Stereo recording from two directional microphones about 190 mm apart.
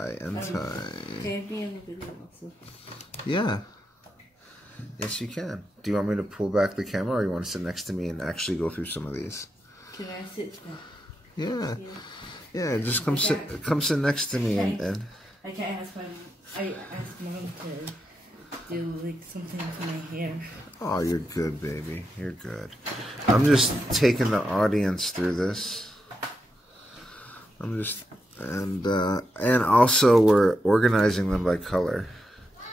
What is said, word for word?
And tie. Can I be in the video also? Yeah. Yes, you can. Do you want me to pull back the camera, or you want to sit next to me and actually go through some of these? Can I sit there? Yeah. Yeah, yeah, just come sit come sit next to me and, and I can ask my I asked Mom to do like something for my hair. Oh, you're good, baby. You're good. I'm just taking the audience through this. I'm just And uh, and also we're organizing them by color.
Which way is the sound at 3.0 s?
25° left (ahead or behind).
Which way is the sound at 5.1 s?
5° left (ahead or behind).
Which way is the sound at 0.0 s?
15° left (ahead or behind).